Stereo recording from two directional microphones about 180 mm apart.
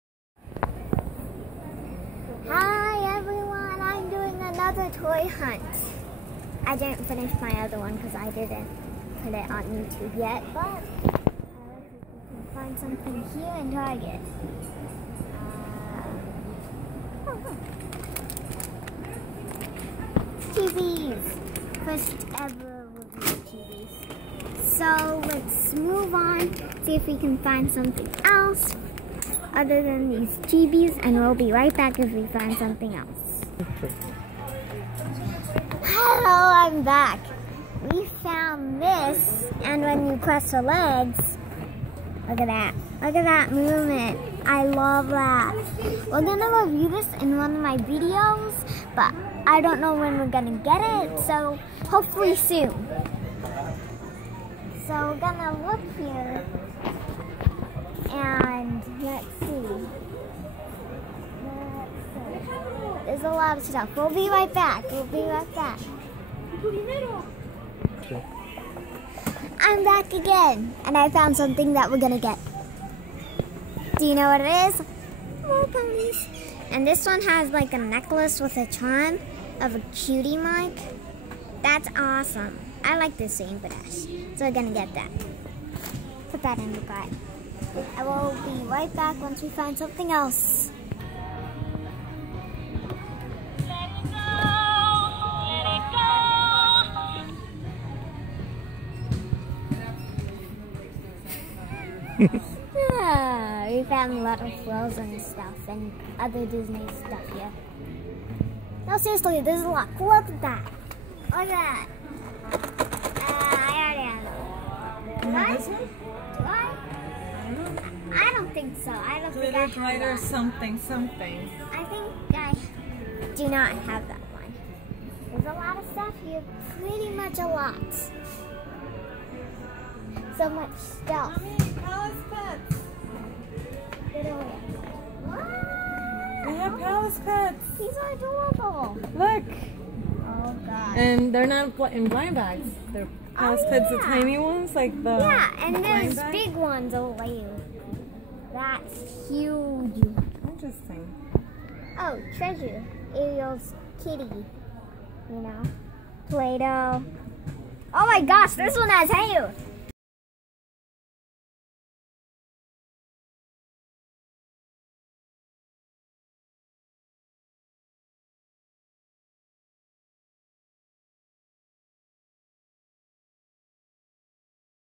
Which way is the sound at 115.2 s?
50° right (ahead or behind).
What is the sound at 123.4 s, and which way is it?
A woman's voice, 10° right (ahead or behind).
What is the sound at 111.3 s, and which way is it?
Speech, 60° right (ahead or behind).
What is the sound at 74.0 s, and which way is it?
A child's voice, 15° right (ahead or behind).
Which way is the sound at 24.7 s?
25° right (ahead or behind).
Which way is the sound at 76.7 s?
75° right (ahead or behind).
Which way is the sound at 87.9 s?
25° right (ahead or behind).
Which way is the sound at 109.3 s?
10° right (ahead or behind).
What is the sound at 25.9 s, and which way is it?
Speech, 45° right (ahead or behind).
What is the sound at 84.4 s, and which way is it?
A woman's voice, 75° right (ahead or behind).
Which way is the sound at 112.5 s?
30° right (ahead or behind).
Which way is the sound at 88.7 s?
10° right (ahead or behind).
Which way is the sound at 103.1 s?
10° right (ahead or behind).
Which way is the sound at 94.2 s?
5° right (ahead or behind).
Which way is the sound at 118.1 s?
55° right (ahead or behind).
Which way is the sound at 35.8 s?
5° right (ahead or behind).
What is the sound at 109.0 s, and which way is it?
A woman's voice, 10° right (ahead or behind).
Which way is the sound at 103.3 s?
20° right (ahead or behind).